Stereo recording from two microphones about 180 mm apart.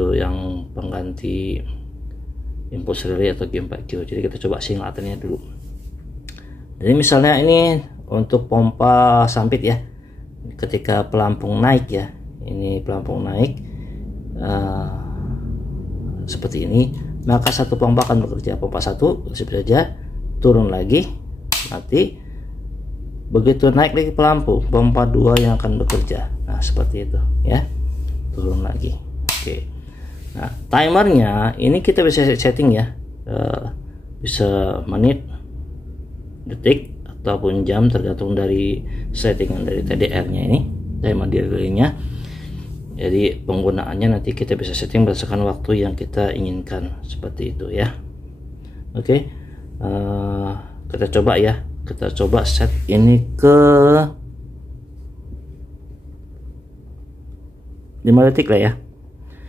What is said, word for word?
yang pengganti impulse relay atau G empat Q. Jadi kita coba singlatannya dulu. Jadi misalnya ini untuk pompa sampit ya, ketika pelampung naik ya, ini pelampung naik uh, seperti ini, maka satu pompa akan bekerja. Pompa satu seperti saja, turun lagi, mati. Begitu naik lagi pelampung, pompa dua yang akan bekerja. Nah seperti itu ya, turun lagi. Oke. Nah timernya ini kita bisa setting ya, uh, bisa menit, detik ataupun jam, tergantung dari settingan dari T D R nya ini, timer delay-nya. Jadi penggunaannya nanti kita bisa setting berdasarkan waktu yang kita inginkan, seperti itu ya. Oke, uh, kita coba ya, kita coba set ini ke lima detik lah ya.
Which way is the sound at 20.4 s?
15° left (ahead or behind).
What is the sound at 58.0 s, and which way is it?
Speech, 15° right (ahead or behind).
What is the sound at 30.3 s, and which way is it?
Speech, centre (ahead or behind).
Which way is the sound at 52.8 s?
15° right (ahead or behind).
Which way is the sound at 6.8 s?
10° left (ahead or behind).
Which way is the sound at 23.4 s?
20° left (ahead or behind).